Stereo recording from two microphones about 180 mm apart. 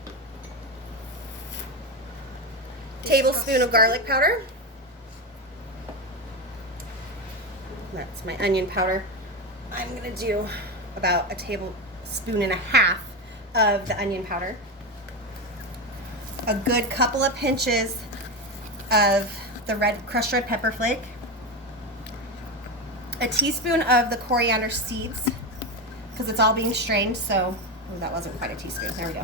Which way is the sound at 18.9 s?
60° right (ahead or behind).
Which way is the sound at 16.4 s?
65° right (ahead or behind).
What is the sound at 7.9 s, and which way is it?
A woman's voice, 65° right (ahead or behind).